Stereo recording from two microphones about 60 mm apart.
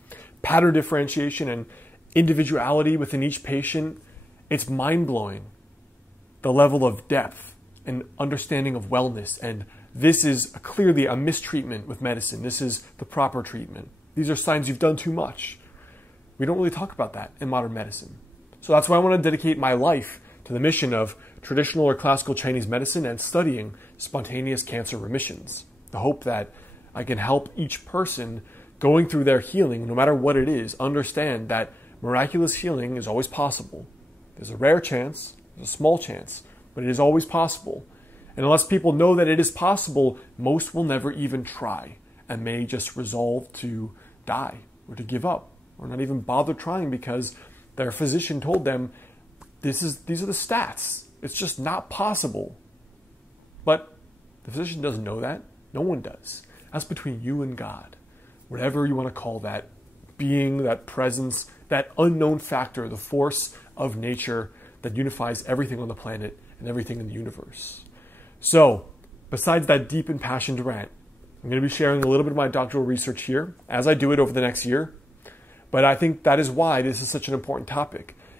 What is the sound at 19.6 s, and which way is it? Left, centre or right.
Speech, left.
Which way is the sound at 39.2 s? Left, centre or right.
Left.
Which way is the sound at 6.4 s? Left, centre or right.
Left.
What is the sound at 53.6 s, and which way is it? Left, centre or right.
A man's voice, left.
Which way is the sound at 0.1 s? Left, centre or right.
Left.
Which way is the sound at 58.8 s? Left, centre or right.
Left.